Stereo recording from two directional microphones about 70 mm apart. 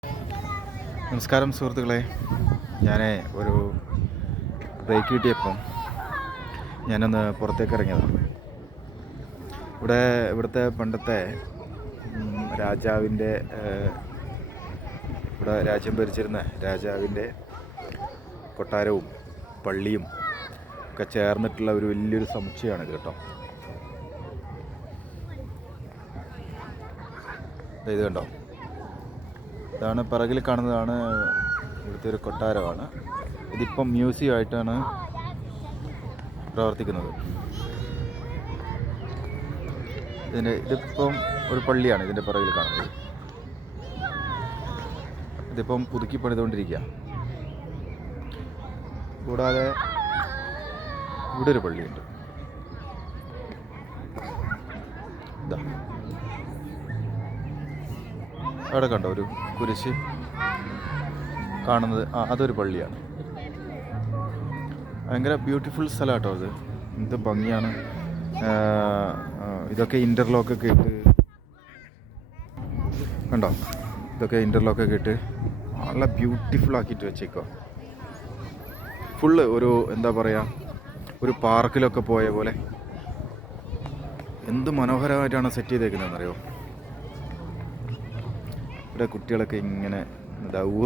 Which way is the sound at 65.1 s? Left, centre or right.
Centre.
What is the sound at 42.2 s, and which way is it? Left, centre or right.
Speech, right.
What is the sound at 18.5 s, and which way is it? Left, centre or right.
Speech, left.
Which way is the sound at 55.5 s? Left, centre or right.
Centre.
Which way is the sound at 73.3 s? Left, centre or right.
Centre.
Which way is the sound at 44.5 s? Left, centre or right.
Right.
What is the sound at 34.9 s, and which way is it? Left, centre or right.
Vehicle, left.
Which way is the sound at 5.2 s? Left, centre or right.
Centre.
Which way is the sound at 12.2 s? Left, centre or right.
Left.